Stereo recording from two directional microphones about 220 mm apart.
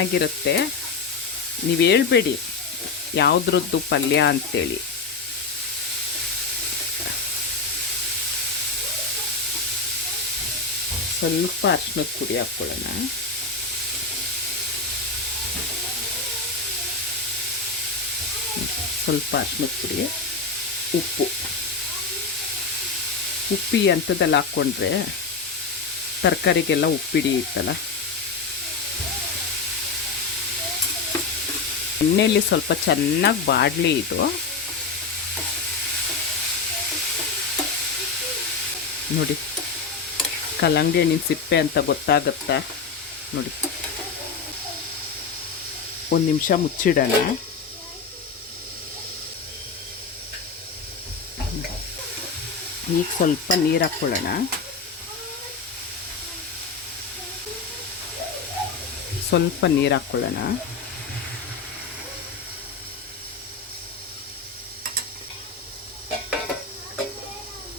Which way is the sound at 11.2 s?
50° left (ahead or behind).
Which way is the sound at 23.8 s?
55° left (ahead or behind).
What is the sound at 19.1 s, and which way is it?
Sizzle, 50° left (ahead or behind).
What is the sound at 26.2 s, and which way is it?
Frying, 50° left (ahead or behind).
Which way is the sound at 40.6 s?
50° left (ahead or behind).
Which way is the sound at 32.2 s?
50° left (ahead or behind).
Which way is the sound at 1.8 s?
50° left (ahead or behind).